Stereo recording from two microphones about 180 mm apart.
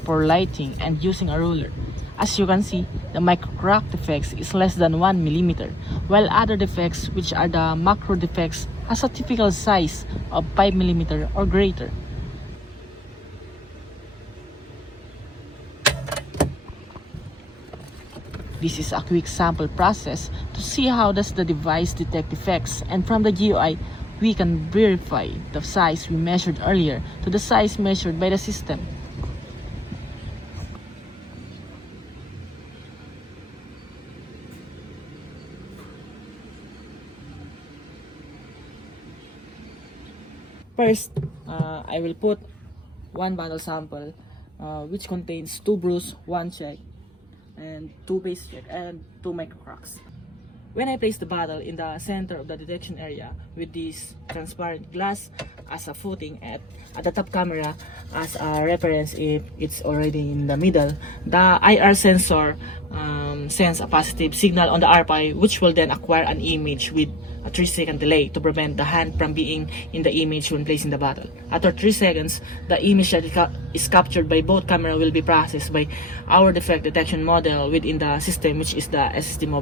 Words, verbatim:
for lighting and using a ruler. As you can see, the micro crack defects is less than one millimeter, while other defects, which are the macro defects, has a typical size of five millimeter or greater. This is a quick sample process to see how does the device detect defects, and from the G U I, we can verify the size we measured earlier to the size measured by the system. First, uh, I will put one bottle sample uh, which contains two brews, one check, and two base check, and two micro cracks. When I place the bottle in the center of the detection area with this transparent glass as a footing at, at the top camera as a reference if it's already in the middle, the I R sensor um, sends a positive signal on the R F I, which will then acquire an image with a three second delay to prevent the hand from being in the image when placing the bottle. After three seconds, the image that is captured by both cameras will be processed by our defect detection model within the system, which is the S S D mobile.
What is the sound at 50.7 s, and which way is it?
Speech, 45° left (ahead or behind).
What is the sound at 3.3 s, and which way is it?
Speech, 35° left (ahead or behind).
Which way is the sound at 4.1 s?
5° right (ahead or behind).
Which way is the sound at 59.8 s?
50° left (ahead or behind).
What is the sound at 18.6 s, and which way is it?
Speech, centre (ahead or behind).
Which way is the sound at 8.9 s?
Centre (ahead or behind).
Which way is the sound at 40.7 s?
40° left (ahead or behind).